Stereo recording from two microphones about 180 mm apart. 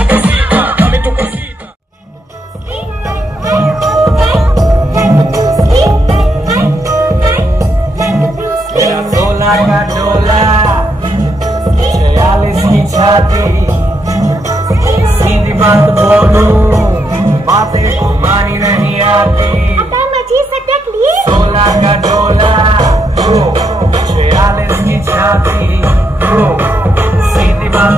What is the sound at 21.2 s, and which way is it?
Music, 25° right (ahead or behind).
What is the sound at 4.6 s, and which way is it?
Music, 20° right (ahead or behind).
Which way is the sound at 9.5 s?
Centre (ahead or behind).